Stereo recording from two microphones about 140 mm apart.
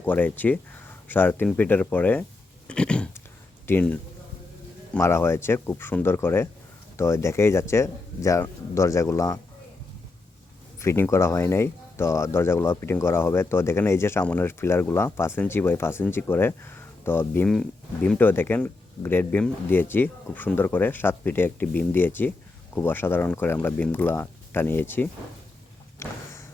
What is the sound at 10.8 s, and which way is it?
Speech, 15° left (ahead or behind).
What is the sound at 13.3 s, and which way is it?
Speech, 15° left (ahead or behind).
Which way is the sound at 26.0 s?
20° left (ahead or behind).